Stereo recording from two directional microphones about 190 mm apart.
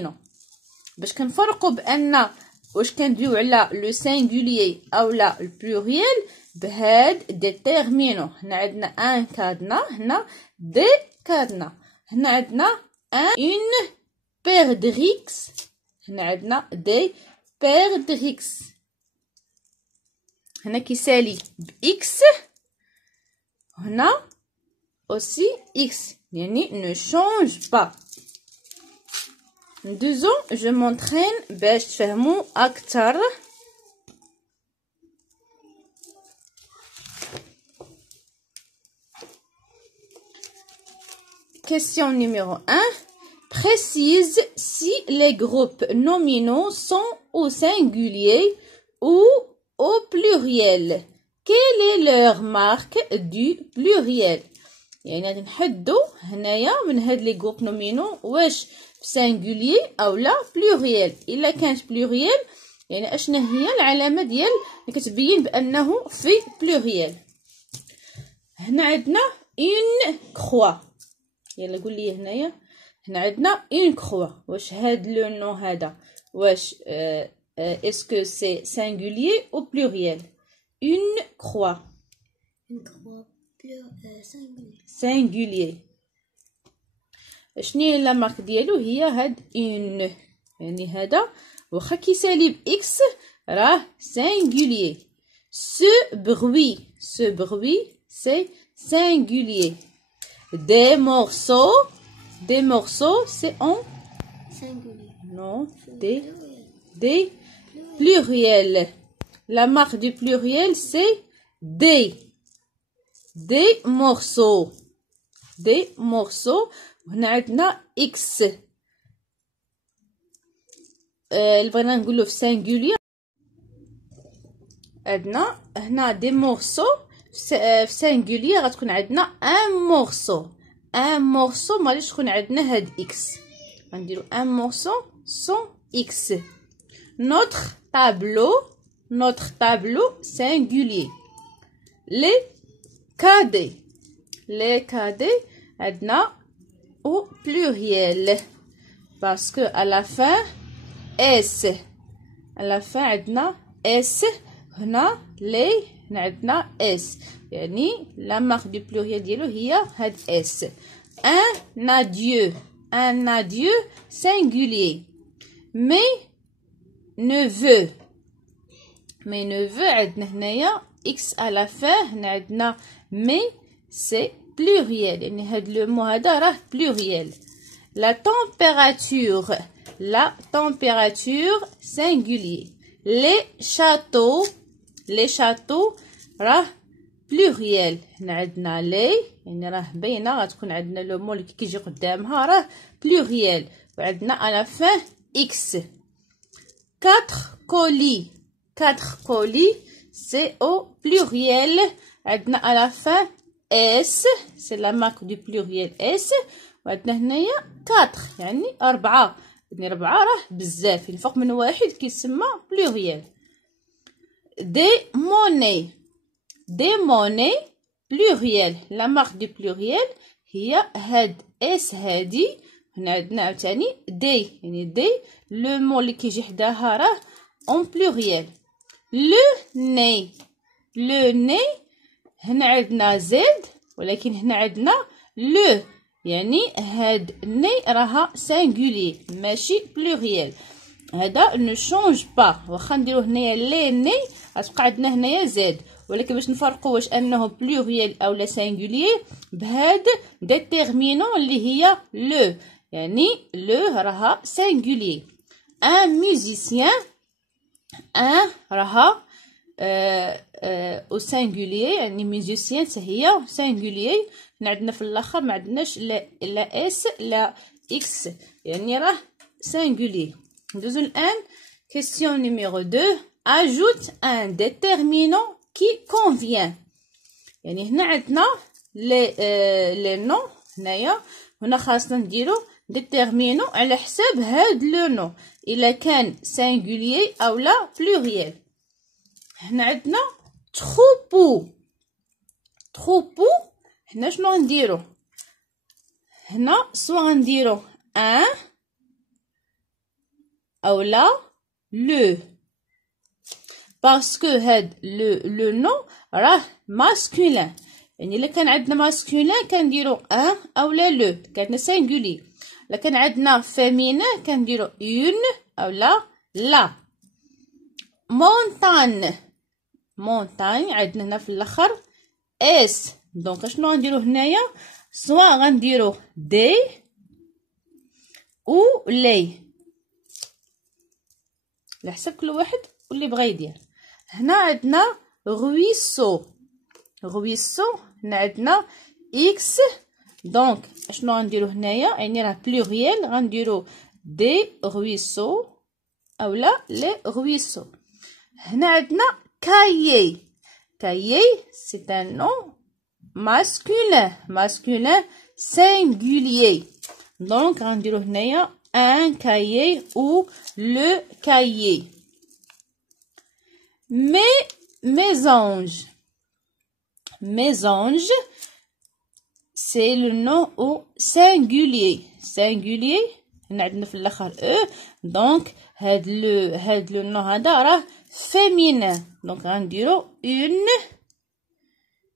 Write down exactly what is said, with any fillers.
باش كنفرقوا بان واش كندويو على لو سينغوليي اولا البلوريال بهاد ديتيرمينو. هنا عندنا ان كادنا، هنا دي كادنا، هنا عندنا ان اون بيردريكس، هنا عندنا دي بيردريكس. هنا كيسالي باكس، هنا اوسي اكس، يعني ne change pas. ندوزو جو مونطرين باش تفهمو اكثر. Question numéro un. Précise si les groupes nominaux sont au singulier ou au pluriel. Quelle est leur marque du pluriel? يعني غادي نحدو هنايا من هاد لي غروب نومينو واش سينغولي او لا بلوريال. الا كانت بلوريال يعني اشنا هي العلامه ديال اللي كتبين بانه في بلوريال. هنا عندنا اون كروا، يلا قول لي هنايا هنا عندنا اون كروا، واش هاد لو نو هذا واش اسكو سي سينغولي او بلوريال؟ اون كروا singulier. شنو هي لا مارك ديالو؟ هي هاد اون، يعني هذا واخا كيسالي باكس راه singulier. ce bruit ce bruit c'est singulier. des morceaux des morceaux c'est en singulier. non des des pluriels. la marque du pluriel c'est des des morceaux des morceaux. وهنا عندنا اكس اللي بغينا نقولو في سينغولير. عندنا هنا دي مورسو في سينغولير غتكون عندنا ان مورسو. ان مورسو ماليش تكون عندنا هاد اكس، غنديرو ان مورسو سون اكس. نوتر طابلو نوتر طابلو سينغولير. لي كادي لي كادي عندنا au pluriel parce que à la fin s à la fin عندنا s. هنا لي هنا عندنا s، يعني la marque du pluriel ديالو هي هاد s. un adieu un adieu singulier. mais neveu mais neveu عندنا هنايا x à la fin. هنا عندنا mais c'est pluriel، يعني هاد لو مو هذا راه pluriel. la température la température singulier. les châteaux les châteaux راه pluriel. هنا عندنا لي يعني راه باينه غتكون عندنا لو مو اللي كيجي قدامها راه pluriel، وعندنا على fin x. quatre colis. quatre colis, c'est au pluriel. À la fin, S, c'est la marque du pluriel S. وعندنا هنايا quatre يعني أربعة. يعني أربعة راه بزاف، الفوق من واحد كيسمى pluriel. Des monnaies. Des monnaies pluriel. La marque du pluriel هي هاد S هادي. هنا عندنا عاوتاني دي يعني دي لو مو اللي كيجي حداها راه اون بلوريال. لو ني. لو ني هنا عندنا زد ولكن هنا عندنا لو يعني هاد ني راها سانغولي ماشي بلوريال. هذا نو شونج با، واخا نديرو هنايا لي ني غتبقى عندنا هنايا زد، ولكن باش نفرقوا واش انه بلوريال او لا سانغولي بهاد ديتيرمينون اللي هي لو يعني لو راها سانغولي. ان ميوزيسيان ان راها او سانغولي يعني ميوزيسيان حتى هي سانغولي. هنا عندنا في الاخر ما عندناش لا لا اس لا اكس يعني راه سانغولي. ندوزو الان كيسيون نيميرو deux. ajoute un déterminant qui convient. يعني هنا عندنا لي لي نو هنايا هنا خاصنا نديرو ديتيرمينون على حساب هاد لو نو الا كان سانغولي او لا بلوريال. هنا عندنا troupeau. troupeau هنا شنو غنديرو؟ هنا سوا غنديرو ان او لا لو باسكو هاد لو لو نو راه ماسكولين. يعني الا كان عندنا ماسكولين كنديرو ان او لا لو كانت سانغولي. الا كان عندنا فيمينين كنديرو اون او لا لا. مونتان. مونتان عندنا هنا في الاخر اس دونك شنو غنديرو هنايا؟ سوا غنديرو دي او لي على حسب كل واحد واللي بغا يدير. هنا عندنا رويسو. رويسو هنا عندنا اكس دونك شنو غنديرو هنايا؟ يعني راه بلوريال غنديرو دي رويسو اولا لي رويسو. هنا عندنا كايي. كايي سي ان نو masculin masculin singulier donc غنديرو هنايا un cahier ou le cahier. mes mésanges. mésanges c'est le nom au singulier singulier هنا عندنا في الاخر او دونك هاد لو هاد لو نو هذا راه féminin دونك غنديرو une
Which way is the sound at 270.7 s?
20° right (ahead or behind).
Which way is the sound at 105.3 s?
30° right (ahead or behind).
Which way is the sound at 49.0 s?
25° right (ahead or behind).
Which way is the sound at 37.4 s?
15° left (ahead or behind).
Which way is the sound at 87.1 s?
30° right (ahead or behind).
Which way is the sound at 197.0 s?
25° right (ahead or behind).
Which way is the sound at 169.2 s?
25° right (ahead or behind).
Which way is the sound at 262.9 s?
25° right (ahead or behind).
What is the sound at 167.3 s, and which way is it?
A woman's voice, 30° right (ahead or behind).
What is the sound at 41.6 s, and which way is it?
A woman's voice, 20° right (ahead or behind).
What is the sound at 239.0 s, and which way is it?
A woman's voice, 30° right (ahead or behind).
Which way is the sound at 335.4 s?
25° right (ahead or behind).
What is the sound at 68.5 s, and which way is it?
Speech, 35° right (ahead or behind).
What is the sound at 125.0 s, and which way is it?
A woman's voice, 20° right (ahead or behind).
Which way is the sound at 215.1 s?
25° right (ahead or behind).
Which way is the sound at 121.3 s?
25° right (ahead or behind).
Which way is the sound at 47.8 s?
25° right (ahead or behind).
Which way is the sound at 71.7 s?
30° right (ahead or behind).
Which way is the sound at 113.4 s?
25° right (ahead or behind).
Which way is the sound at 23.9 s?
20° right (ahead or behind).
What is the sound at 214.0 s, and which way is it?
Clicking, 30° right (ahead or behind).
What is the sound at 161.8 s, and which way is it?
A woman's voice, 30° right (ahead or behind).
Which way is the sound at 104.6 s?
50° right (ahead or behind).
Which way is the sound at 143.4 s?
20° right (ahead or behind).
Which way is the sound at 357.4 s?
35° right (ahead or behind).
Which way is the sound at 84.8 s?
35° right (ahead or behind).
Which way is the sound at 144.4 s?
20° right (ahead or behind).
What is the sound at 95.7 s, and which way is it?
A woman's voice, 25° right (ahead or behind).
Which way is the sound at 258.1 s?
25° right (ahead or behind).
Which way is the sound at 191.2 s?
20° right (ahead or behind).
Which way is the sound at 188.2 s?
20° right (ahead or behind).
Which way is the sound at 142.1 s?
20° right (ahead or behind).